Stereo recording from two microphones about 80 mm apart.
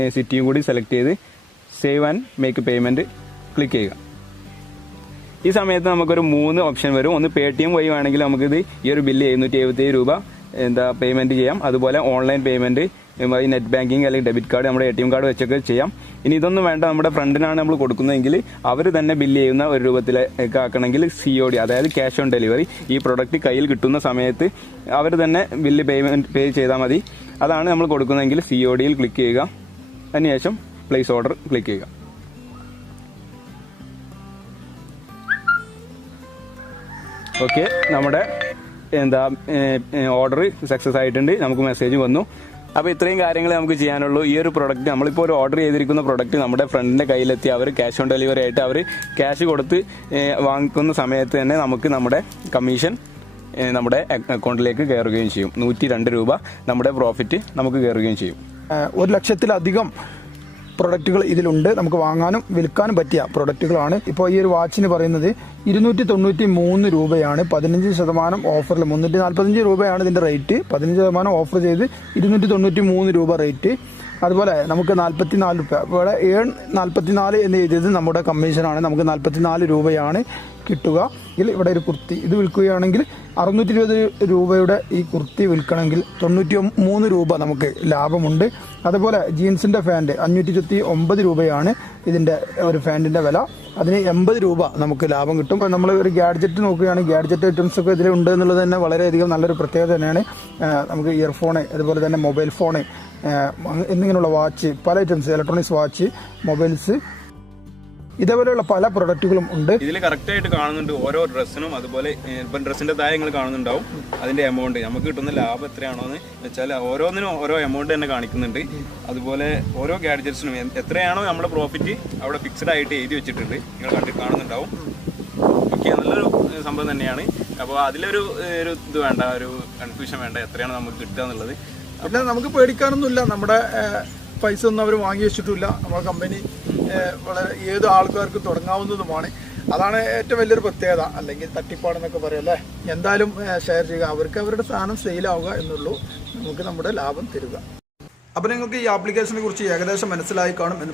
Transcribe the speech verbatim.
സിറ്റിയും കൂടി സെലക്ട് ചെയ്ത് save and make payment click ചെയ്യുക. ഈ സമയത്ത് നമുക്കൊരു മൂന്ന് ഓപ്ഷൻ വരും. ഒന്ന് പേ ടി എം വഴി വേണമെങ്കിൽ നമുക്കിത് ഈ ഒരു ബില്ല് എഴുന്നൂറ്റി എഴുപത്തി ഏഴ് രൂപ എന്താ പേയ്മെന്റ് ചെയ്യാം. അതുപോലെ ഓൺലൈൻ പേയ്മെന്റ്, നെറ്റ് ബാങ്കിങ് അല്ലെങ്കിൽ ഡെബിറ്റ് കാർഡ്, നമ്മുടെ എ ടി എം കാർഡ് വെച്ചൊക്കെ ചെയ്യാം. ഇനി ഇതൊന്നും വേണ്ട, നമ്മുടെ ഫ്രണ്ടിനാണ് നമ്മൾ കൊടുക്കുന്നതെങ്കിൽ അവർ തന്നെ ബില്ല് ചെയ്യുന്ന ഒരു രൂപത്തിലേക്ക് ആക്കണമെങ്കിൽ സി ഒ ഡി, അതായത് ക്യാഷ് ഓൺ ഡെലിവറി, ഈ പ്രൊഡക്റ്റ് കയ്യിൽ കിട്ടുന്ന സമയത്ത് അവർ തന്നെ ബില്ല് പേയ്മെന്റ് പേ ചെയ്താൽ മതി. അതാണ് നമ്മൾ കൊടുക്കുന്നതെങ്കിൽ സി ഒ ഡിയിൽ ക്ലിക്ക് ചെയ്യുക. അതിനുശേഷം പ്ലേസ് ഓർഡർ ക്ലിക്ക് ചെയ്യുക. ഓക്കെ, നമ്മുടെ എന്താ ഓർഡർ സക്സസ് ആയിട്ടുണ്ട്, നമുക്ക് മെസ്സേജ് വന്നു. അപ്പോൾ ഇത്രയും കാര്യങ്ങൾ നമുക്ക് ചെയ്യാനുള്ളൂ. ഈ ഒരു പ്രൊഡക്റ്റ് നമ്മളിപ്പോൾ ഒരു ഓർഡർ ചെയ്തിരിക്കുന്ന പ്രൊഡക്റ്റ് നമ്മുടെ ഫ്രണ്ടിന്റെ കയ്യിലെത്തി അവർ ക്യാഷ് ഓൺ ഡെലിവറി ആയിട്ട് അവർ ക്യാഷ് കൊടുത്ത് വാങ്ങിക്കുന്ന സമയത്ത് തന്നെ നമുക്ക് നമ്മുടെ കമ്മീഷൻ നമ്മുടെ അക്കൗണ്ടിലേക്ക് കയറുകയും ചെയ്യും. നൂറ്റി രണ്ട് രൂപ നമ്മുടെ പ്രോഫിറ്റ് നമുക്ക് കയറുകയും ചെയ്യും. ഒരു ലക്ഷത്തിലധികം പ്രൊഡക്റ്റുകൾ ഇതിലുണ്ട്. നമുക്ക് വാങ്ങാനും വിൽക്കാനും പറ്റിയ പ്രൊഡക്റ്റുകളാണ്. ഇപ്പോൾ ഈ ഒരു വാച്ചിന് പറയുന്നത് ഇരുന്നൂറ്റി തൊണ്ണൂറ്റി മൂന്ന് രൂപയാണ്. പതിനഞ്ച് ശതമാനം ഓഫറിൽ മുന്നൂറ്റി നാൽപ്പത്തഞ്ച് രൂപയാണ് ഇതിന്റെ റേറ്റ്. പതിനഞ്ച് ശതമാനം ഓഫർ ചെയ്ത് ഇരുന്നൂറ്റി തൊണ്ണൂറ്റി മൂന്ന് രൂപ റേറ്റ്. അതുപോലെ നമുക്ക് നാൽപ്പത്തി നാല് രൂപ ഇവിടെ ഏൺ നാൽപ്പത്തിനാല് എന്ന് എഴുതിയത് നമ്മുടെ കമ്മീഷനാണ്. നമുക്ക് നാൽപ്പത്തിനാല് രൂപയാണ് കിട്ടുക. ഇവിടെ ഒരു കുർത്തി ഇത് വിൽക്കുകയാണെങ്കിൽ അറുന്നൂറ്റി ഇരുപത് രൂപയുടെ ഈ കുർത്തി വിൽക്കണമെങ്കിൽ തൊണ്ണൂറ്റി മൂന്ന് രൂപ നമുക്ക് ലാഭമുണ്ട്. അതുപോലെ ജീൻസിന്റെ ഫാൻറ് അഞ്ഞൂറ്റി ഇരുപത്തി ഒമ്പത് രൂപയാണ് ഇതിന്റെ ഒരു ഫാൻറിന്റെ വില. അതിന് എൺപത് രൂപ നമുക്ക് ലാഭം കിട്ടും. ഇപ്പം നമ്മൾ ഒരു ഗാഡ്ജറ്റ് നോക്കുകയാണെങ്കിൽ ഗാഡ്ജറ്റ് ഐറ്റംസ് ഒക്കെ ഇതിലുണ്ട് എന്നുള്ളത് തന്നെ വളരെയധികം നല്ലൊരു പ്രത്യേകത തന്നെയാണ്. നമുക്ക് ഇയർഫോണ്, അതുപോലെ തന്നെ മൊബൈൽ ഫോണ് എന്നിങ്ങനെയുള്ള വാച്ച്, പല ഐറ്റംസ്, ഇലക്ട്രോണിക്സ് വാച്ച്, മൊബൈൽസ്, ഇതേപോലെയുള്ള പല പ്രൊഡക്റ്റുകളും ഉണ്ട്. ഇതിൽ കറക്റ്റ് ആയിട്ട് കാണുന്നുണ്ട് ഓരോ ഡ്രസ്സിനും. അതുപോലെ ഇപ്പം ഡ്രസ്സിന്റെ താഴെ നിങ്ങൾ കാണുന്നുണ്ടാവും അതിന്റെ എമൗണ്ട്, നമുക്ക് കിട്ടുന്ന ലാഭം എത്രയാണോ എന്ന് വെച്ചാൽ ഓരോന്നിനും ഓരോ എമൗണ്ട് തന്നെ കാണിക്കുന്നുണ്ട്. അതുപോലെ ഓരോ ഗാഡ്ജറ്റ്സിനും എത്രയാണോ നമ്മുടെ പ്രോഫിറ്റ് അവിടെ ഫിക്സ്ഡ് ആയിട്ട് എഴുതി വെച്ചിട്ടുണ്ട്, നിങ്ങൾ കണ്ടിട്ട് കാണുന്നുണ്ടാവും. ഓക്കെ, നല്ലൊരു സംഭവം തന്നെയാണ്. അപ്പോൾ അതിലൊരു ഒരു ഇത് വേണ്ട, ഒരു കൺഫ്യൂഷൻ വേണ്ട, എത്രയാണ് നമുക്ക് കിട്ടുക എന്നുള്ളത്. പിന്നെ നമുക്ക് പേടിക്കാനൊന്നുമില്ല. നമ്മുടെ പൈസ ഒന്നും അവർ വാങ്ങി വെച്ചിട്ടില്ല. നമ്മുടെ കമ്പനി വളരെ ഏത് ആൾക്കാർക്ക് തുടങ്ങാവുന്നതുമാണ്. അതാണ് ഏറ്റവും വലിയൊരു പ്രത്യേകത. അല്ലെങ്കിൽ തട്ടിപ്പാടെന്നൊക്കെ പറയല്ലേ. എന്തായാലും ഷെയർ ചെയ്യുക, അവർക്ക് അവരുടെ സാധനം സെയിലാവുക എന്നുള്ളൂ, നമുക്ക് നമ്മുടെ ലാഭം തരിക. അപ്പോൾ നിങ്ങൾക്ക് ഈ ആപ്ലിക്കേഷനെ കുറിച്ച് ഏകദേശം മനസ്സിലായി കാണും.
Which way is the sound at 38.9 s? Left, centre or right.
Left.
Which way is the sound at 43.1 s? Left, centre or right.
Left.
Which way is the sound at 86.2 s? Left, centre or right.
Left.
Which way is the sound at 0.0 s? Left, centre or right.
Left.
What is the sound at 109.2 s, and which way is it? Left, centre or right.
Speech, left.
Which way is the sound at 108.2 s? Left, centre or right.
Left.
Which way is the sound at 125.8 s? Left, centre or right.
Centre.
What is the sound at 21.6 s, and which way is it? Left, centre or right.
Speech, left.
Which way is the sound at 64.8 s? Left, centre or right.
Left.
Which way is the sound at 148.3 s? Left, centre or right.
Centre.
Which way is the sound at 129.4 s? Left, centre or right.
Centre.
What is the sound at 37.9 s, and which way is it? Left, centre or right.
Speech, centre.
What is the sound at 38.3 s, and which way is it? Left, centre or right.
Music, centre.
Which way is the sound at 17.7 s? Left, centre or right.
Left.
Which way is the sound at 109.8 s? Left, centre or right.
Centre.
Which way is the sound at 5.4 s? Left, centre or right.
Left.